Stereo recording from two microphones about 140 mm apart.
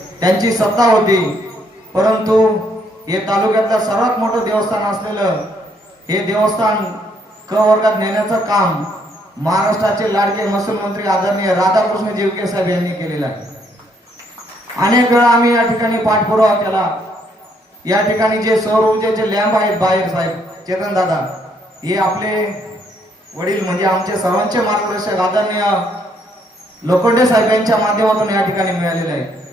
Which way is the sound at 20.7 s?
30° right (ahead or behind).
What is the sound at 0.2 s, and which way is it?
A man's voice, 25° right (ahead or behind).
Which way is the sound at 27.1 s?
25° right (ahead or behind).